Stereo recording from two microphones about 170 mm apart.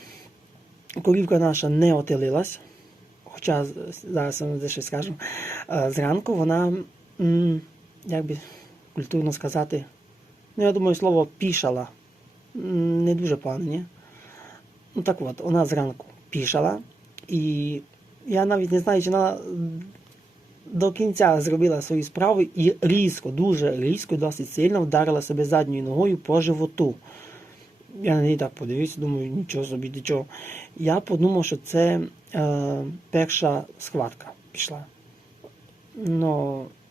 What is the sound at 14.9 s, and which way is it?
Speech, 15° left (ahead or behind).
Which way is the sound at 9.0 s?
10° left (ahead or behind).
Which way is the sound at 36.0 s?
15° left (ahead or behind).